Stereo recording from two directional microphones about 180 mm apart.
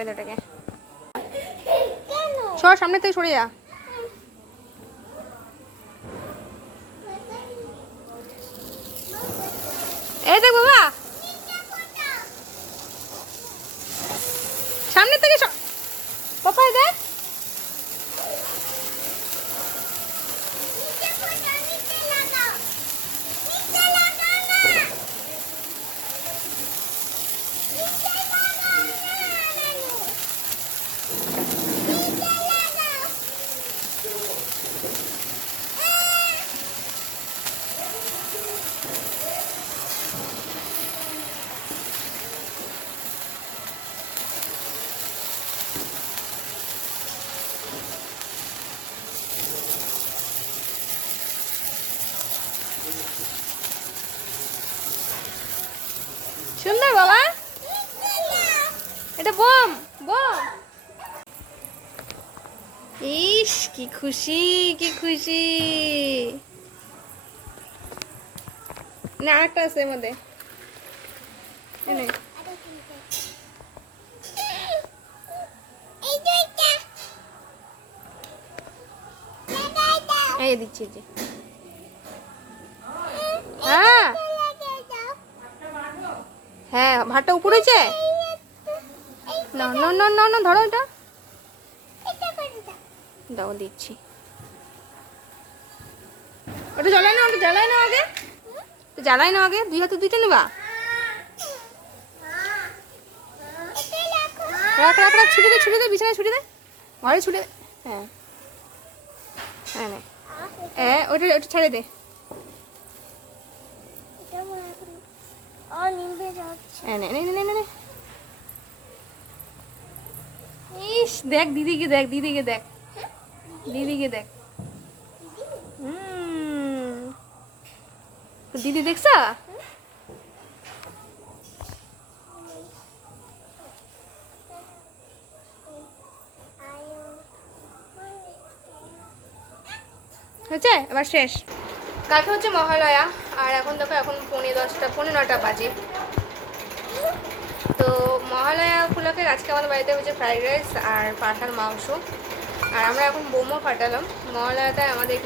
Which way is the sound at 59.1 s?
Centre (ahead or behind).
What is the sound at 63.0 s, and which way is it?
Music, 5° left (ahead or behind).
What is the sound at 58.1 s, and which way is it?
Children playing, 25° right (ahead or behind).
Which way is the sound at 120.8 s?
Centre (ahead or behind).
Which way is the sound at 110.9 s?
25° right (ahead or behind).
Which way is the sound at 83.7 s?
15° right (ahead or behind).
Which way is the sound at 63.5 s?
10° left (ahead or behind).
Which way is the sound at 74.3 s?
45° right (ahead or behind).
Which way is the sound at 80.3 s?
15° right (ahead or behind).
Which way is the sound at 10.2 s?
10° right (ahead or behind).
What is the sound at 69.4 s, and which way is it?
A woman's voice, 30° right (ahead or behind).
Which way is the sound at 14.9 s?
Centre (ahead or behind).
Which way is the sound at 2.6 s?
Centre (ahead or behind).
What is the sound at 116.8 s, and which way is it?
Speech, 30° right (ahead or behind).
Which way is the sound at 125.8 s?
5° right (ahead or behind).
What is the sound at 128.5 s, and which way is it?
Speech, 25° right (ahead or behind).